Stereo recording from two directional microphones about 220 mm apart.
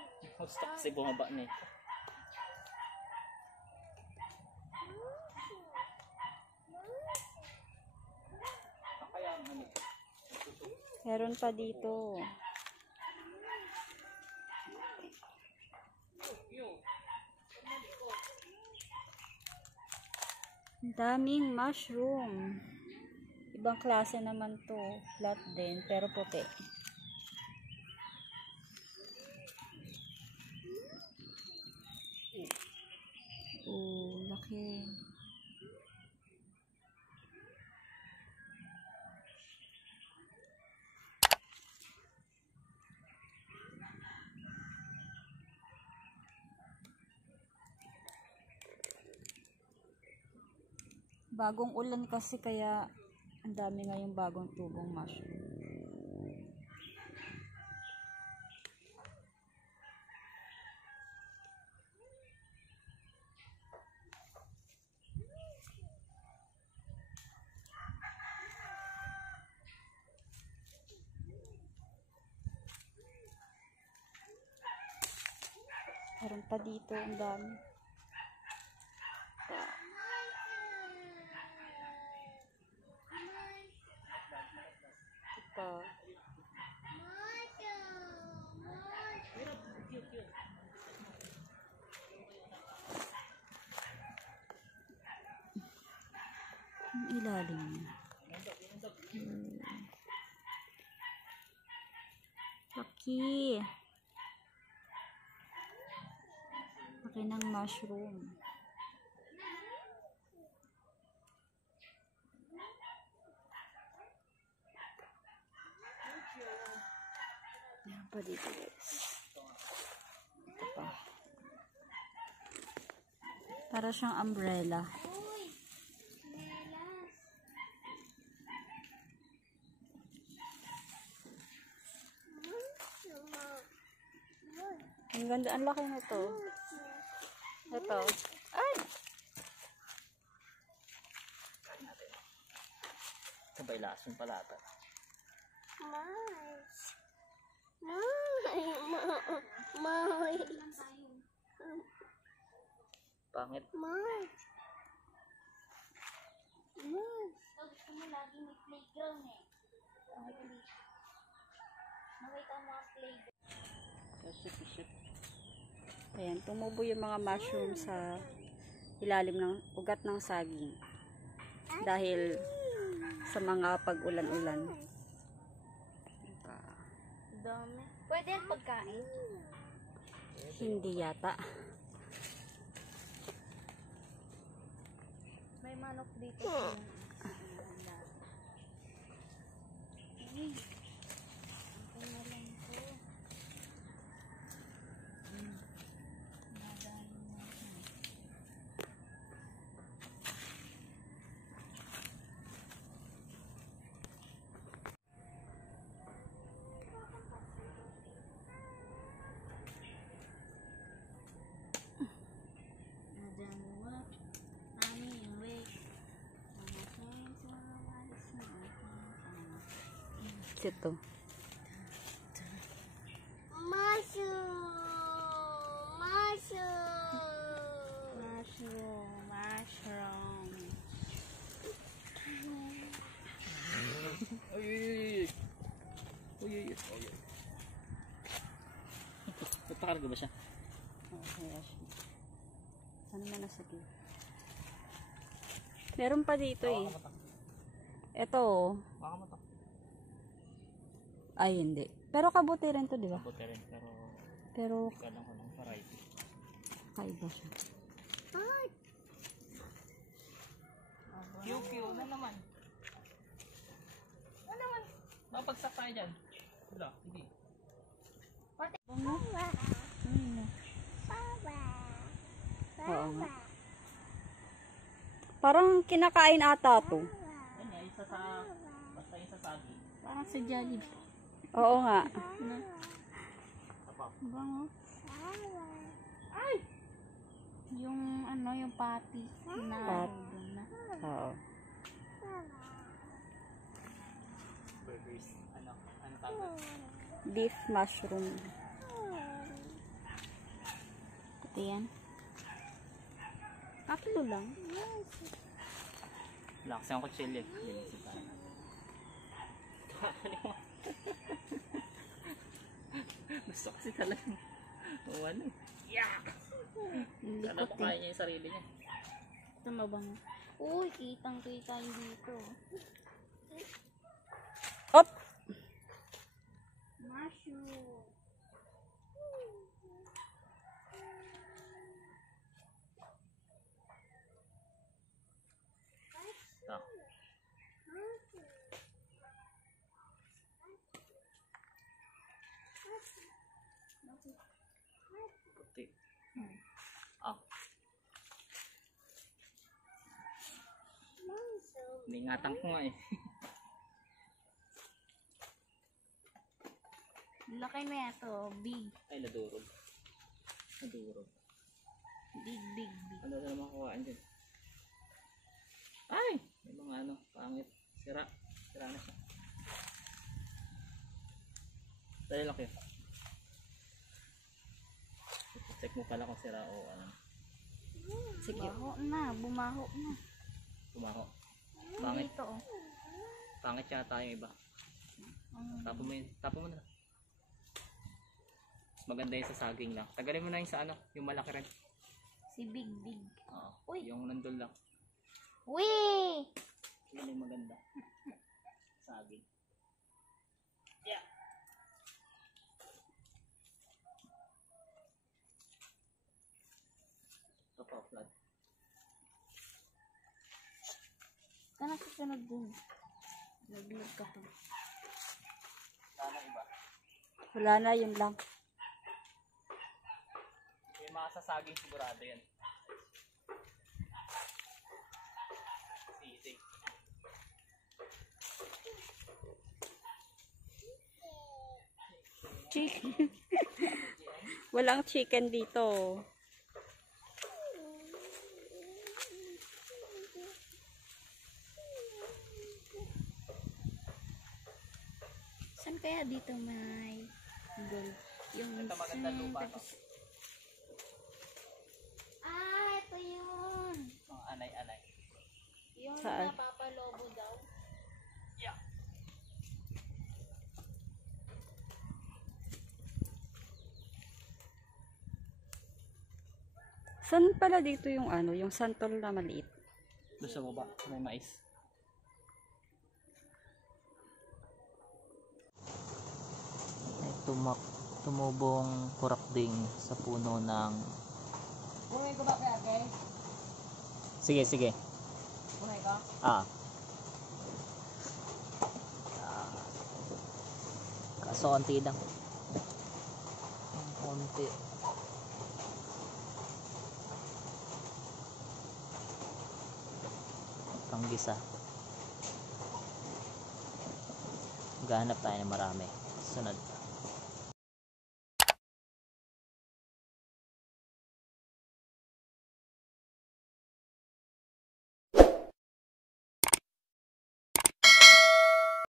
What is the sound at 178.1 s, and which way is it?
A woman's voice, 40° right (ahead or behind).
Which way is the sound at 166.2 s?
Centre (ahead or behind).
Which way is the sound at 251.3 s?
20° right (ahead or behind).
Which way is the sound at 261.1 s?
30° left (ahead or behind).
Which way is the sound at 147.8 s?
Centre (ahead or behind).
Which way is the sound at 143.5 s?
15° right (ahead or behind).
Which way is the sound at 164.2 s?
45° right (ahead or behind).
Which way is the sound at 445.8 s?
35° left (ahead or behind).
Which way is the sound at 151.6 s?
5° left (ahead or behind).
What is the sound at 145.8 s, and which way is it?
Speech, 5° right (ahead or behind).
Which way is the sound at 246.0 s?
Centre (ahead or behind).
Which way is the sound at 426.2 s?
Centre (ahead or behind).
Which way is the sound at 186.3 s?
15° left (ahead or behind).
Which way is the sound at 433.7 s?
10° left (ahead or behind).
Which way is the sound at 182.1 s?
40° right (ahead or behind).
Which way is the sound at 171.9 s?
Centre (ahead or behind).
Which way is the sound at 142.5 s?
Centre (ahead or behind).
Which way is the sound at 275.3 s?
10° right (ahead or behind).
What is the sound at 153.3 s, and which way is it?
Speech, centre (ahead or behind).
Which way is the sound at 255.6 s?
35° left (ahead or behind).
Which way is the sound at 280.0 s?
15° right (ahead or behind).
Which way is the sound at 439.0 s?
Centre (ahead or behind).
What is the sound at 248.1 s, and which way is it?
A woman's voice, 15° right (ahead or behind).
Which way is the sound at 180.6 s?
5° left (ahead or behind).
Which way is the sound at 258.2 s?
40° left (ahead or behind).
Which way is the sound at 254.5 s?
15° right (ahead or behind).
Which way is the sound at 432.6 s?
40° left (ahead or behind).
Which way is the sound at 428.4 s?
25° left (ahead or behind).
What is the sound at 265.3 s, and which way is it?
Music, 40° left (ahead or behind).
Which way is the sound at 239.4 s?
25° left (ahead or behind).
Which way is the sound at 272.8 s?
5° right (ahead or behind).